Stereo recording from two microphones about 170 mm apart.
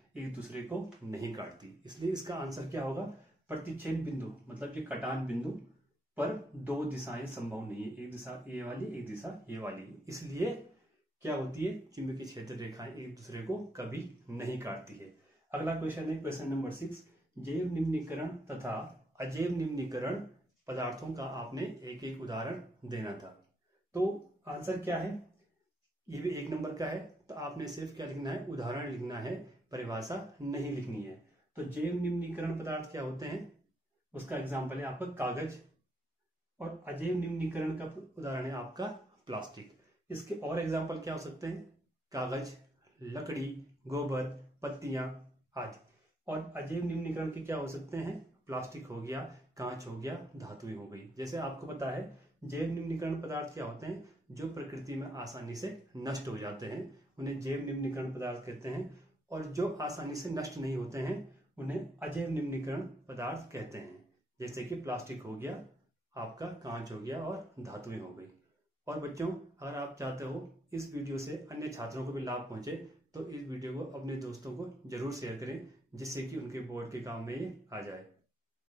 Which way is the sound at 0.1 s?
10° right (ahead or behind).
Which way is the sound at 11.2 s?
20° right (ahead or behind).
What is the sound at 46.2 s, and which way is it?
Speech, 10° right (ahead or behind).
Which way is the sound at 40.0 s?
15° right (ahead or behind).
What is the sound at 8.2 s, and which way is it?
Speech, 10° right (ahead or behind).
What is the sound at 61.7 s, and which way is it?
Speech, 10° right (ahead or behind).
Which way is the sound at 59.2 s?
20° right (ahead or behind).